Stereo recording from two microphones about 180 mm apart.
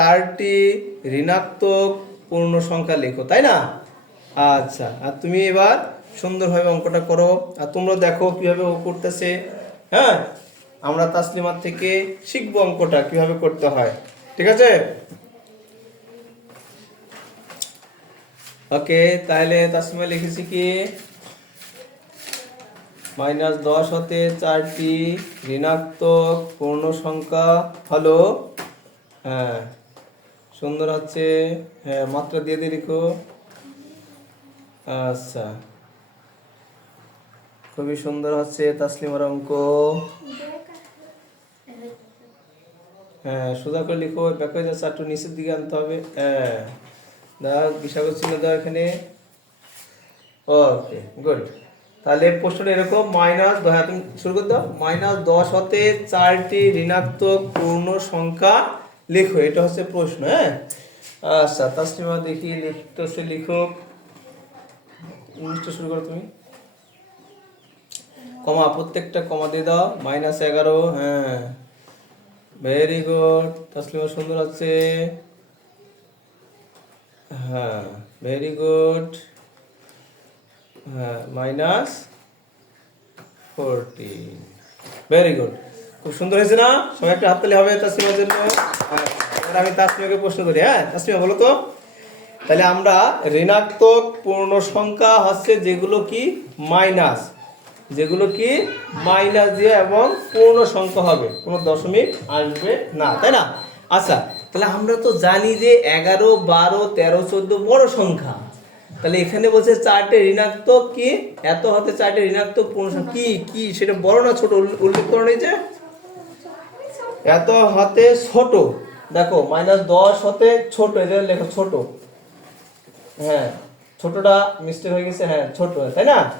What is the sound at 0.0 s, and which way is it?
Speech, 55° left (ahead or behind).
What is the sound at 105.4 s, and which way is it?
Speech, 55° left (ahead or behind).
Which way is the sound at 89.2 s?
10° right (ahead or behind).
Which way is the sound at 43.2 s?
40° left (ahead or behind).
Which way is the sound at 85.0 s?
35° left (ahead or behind).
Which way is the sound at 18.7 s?
50° left (ahead or behind).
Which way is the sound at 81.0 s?
40° left (ahead or behind).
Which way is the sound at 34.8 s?
40° left (ahead or behind).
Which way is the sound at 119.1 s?
30° left (ahead or behind).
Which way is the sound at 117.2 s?
55° left (ahead or behind).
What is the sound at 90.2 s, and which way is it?
Speech, 50° left (ahead or behind).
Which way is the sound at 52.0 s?
65° left (ahead or behind).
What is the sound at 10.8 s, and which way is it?
A man's voice, 20° left (ahead or behind).